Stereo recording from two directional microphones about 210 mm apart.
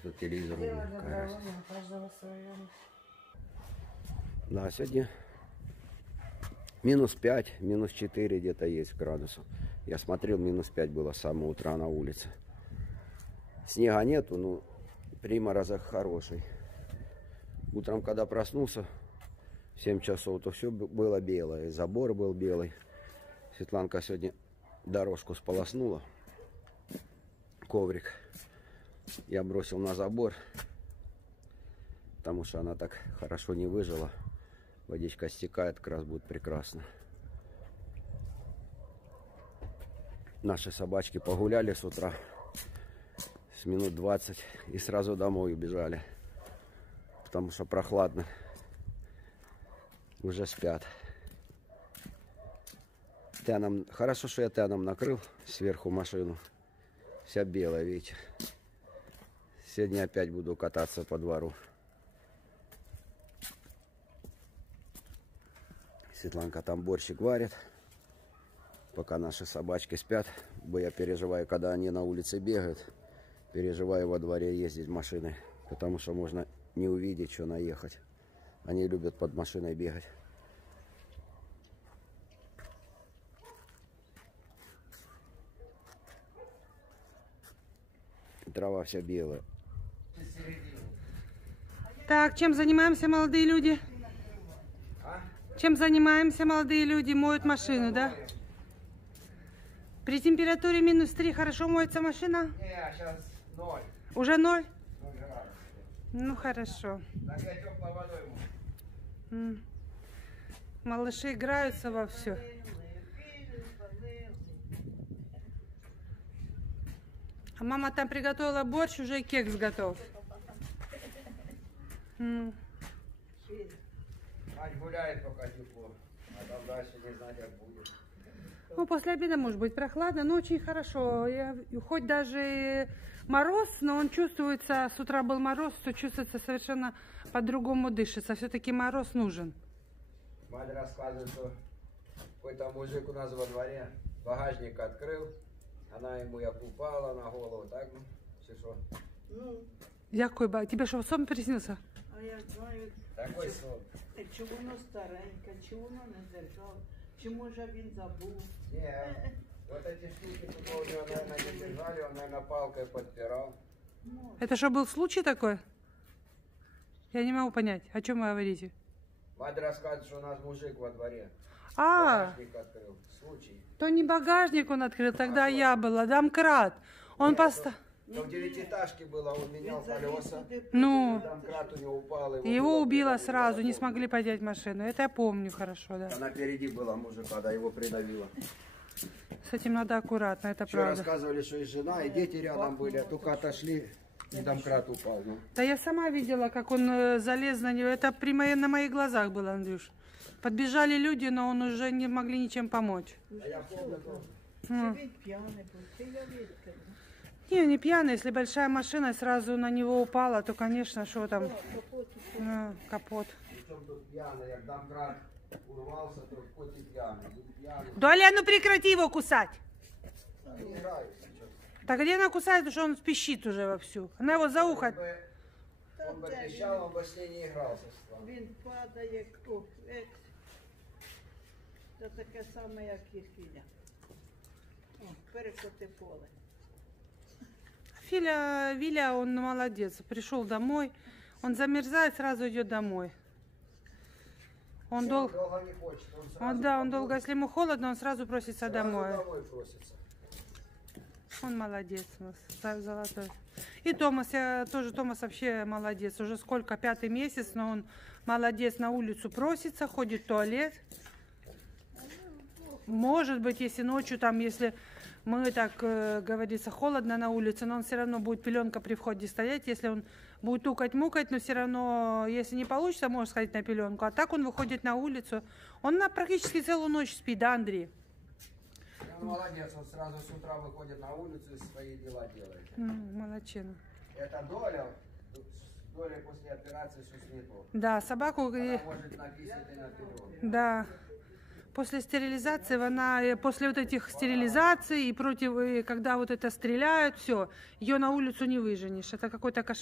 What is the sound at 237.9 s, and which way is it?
Speech, centre (ahead or behind).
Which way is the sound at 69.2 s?
15° left (ahead or behind).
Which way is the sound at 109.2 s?
Centre (ahead or behind).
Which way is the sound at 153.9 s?
10° right (ahead or behind).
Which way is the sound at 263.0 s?
Centre (ahead or behind).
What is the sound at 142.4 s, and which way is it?
Speech, 5° right (ahead or behind).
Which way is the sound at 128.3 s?
5° right (ahead or behind).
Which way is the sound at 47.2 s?
15° left (ahead or behind).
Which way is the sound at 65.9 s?
15° left (ahead or behind).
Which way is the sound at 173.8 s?
15° right (ahead or behind).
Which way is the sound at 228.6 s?
45° right (ahead or behind).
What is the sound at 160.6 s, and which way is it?
Speech, 45° right (ahead or behind).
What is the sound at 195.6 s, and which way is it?
A woman's voice, 5° right (ahead or behind).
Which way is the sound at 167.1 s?
Centre (ahead or behind).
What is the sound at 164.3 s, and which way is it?
A woman's voice, centre (ahead or behind).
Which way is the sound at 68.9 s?
20° left (ahead or behind).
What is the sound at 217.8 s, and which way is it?
Speech, centre (ahead or behind).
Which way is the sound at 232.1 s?
45° right (ahead or behind).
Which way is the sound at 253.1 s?
Centre (ahead or behind).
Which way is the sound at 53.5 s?
Centre (ahead or behind).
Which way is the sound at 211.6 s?
50° right (ahead or behind).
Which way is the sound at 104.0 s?
5° left (ahead or behind).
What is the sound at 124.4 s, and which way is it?
Speech, centre (ahead or behind).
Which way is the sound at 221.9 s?
Centre (ahead or behind).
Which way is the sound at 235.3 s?
50° right (ahead or behind).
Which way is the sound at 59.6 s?
Centre (ahead or behind).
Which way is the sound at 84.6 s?
15° left (ahead or behind).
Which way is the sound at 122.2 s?
Centre (ahead or behind).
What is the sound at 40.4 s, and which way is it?
Speech, 5° left (ahead or behind).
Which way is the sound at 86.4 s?
40° right (ahead or behind).